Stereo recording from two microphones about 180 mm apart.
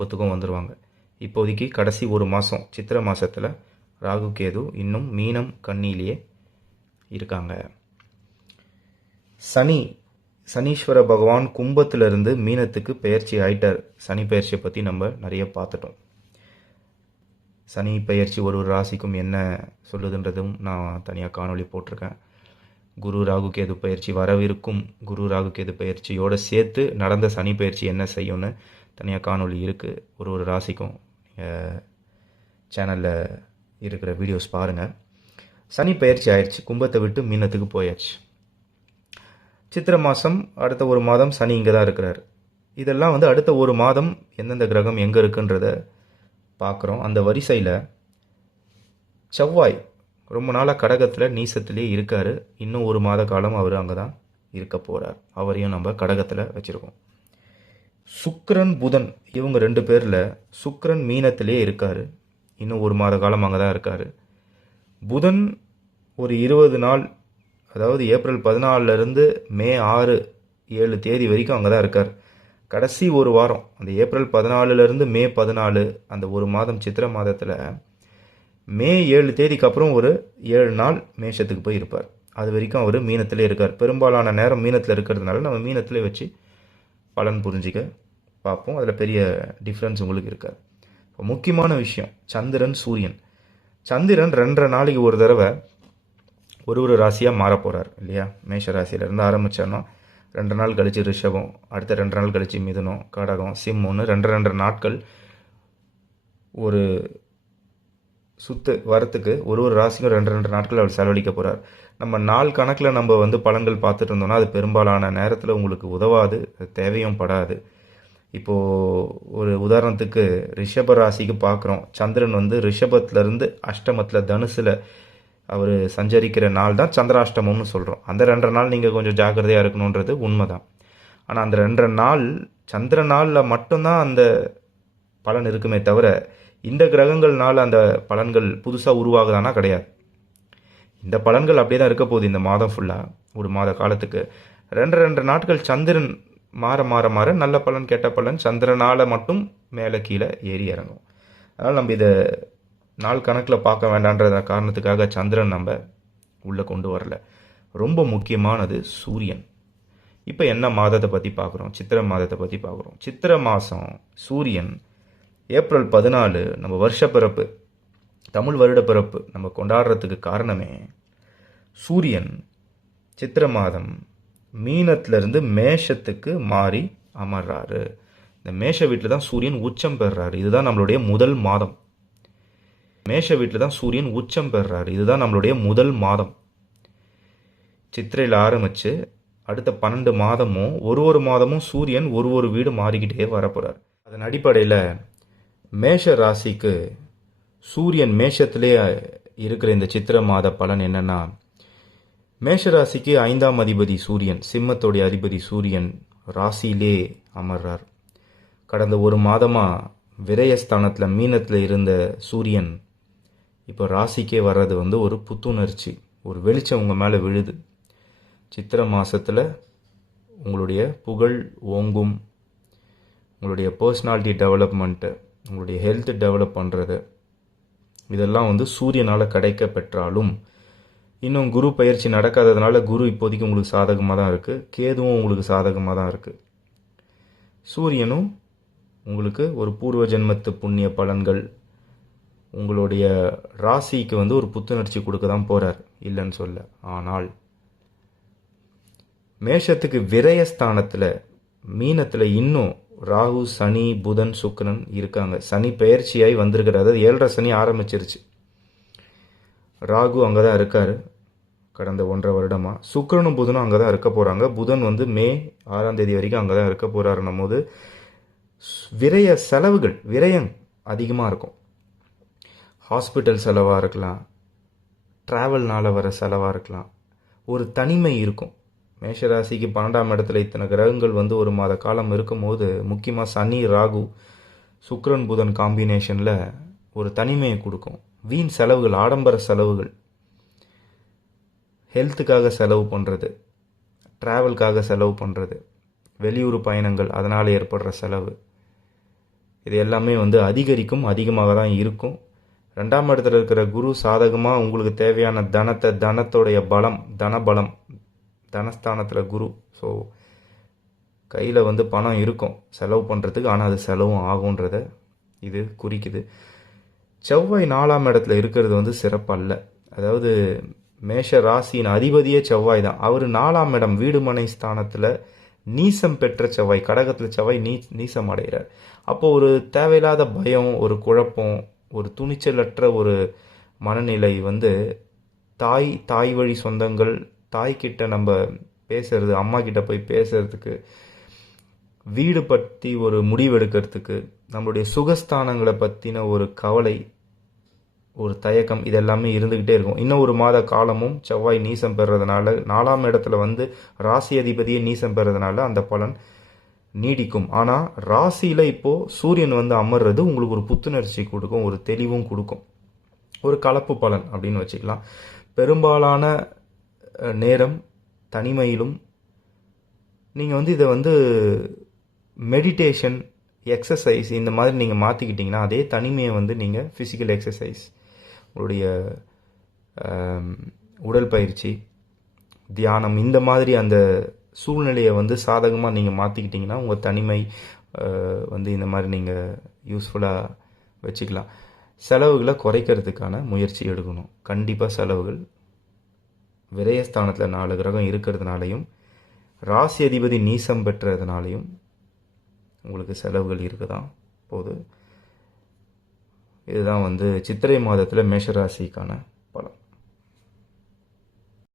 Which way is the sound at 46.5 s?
25° right (ahead or behind).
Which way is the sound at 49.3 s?
25° right (ahead or behind).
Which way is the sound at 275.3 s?
15° left (ahead or behind).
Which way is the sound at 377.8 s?
20° left (ahead or behind).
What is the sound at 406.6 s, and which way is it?
Speech, 20° left (ahead or behind).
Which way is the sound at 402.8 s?
20° left (ahead or behind).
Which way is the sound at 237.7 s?
20° left (ahead or behind).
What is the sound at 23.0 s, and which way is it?
Speech, 5° right (ahead or behind).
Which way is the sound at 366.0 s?
20° left (ahead or behind).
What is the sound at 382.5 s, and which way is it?
A man's voice, 15° left (ahead or behind).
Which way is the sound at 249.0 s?
20° left (ahead or behind).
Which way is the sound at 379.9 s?
20° left (ahead or behind).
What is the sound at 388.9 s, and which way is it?
Speech, 15° left (ahead or behind).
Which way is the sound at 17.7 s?
15° right (ahead or behind).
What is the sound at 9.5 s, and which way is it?
Speech, 20° right (ahead or behind).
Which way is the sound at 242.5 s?
25° left (ahead or behind).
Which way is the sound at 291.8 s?
20° left (ahead or behind).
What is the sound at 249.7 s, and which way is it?
Speech, 20° left (ahead or behind).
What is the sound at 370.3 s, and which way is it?
A man's voice, 15° left (ahead or behind).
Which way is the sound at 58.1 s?
20° right (ahead or behind).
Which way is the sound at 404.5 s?
15° left (ahead or behind).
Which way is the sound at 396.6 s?
25° left (ahead or behind).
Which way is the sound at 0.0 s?
5° right (ahead or behind).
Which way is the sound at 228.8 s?
30° left (ahead or behind).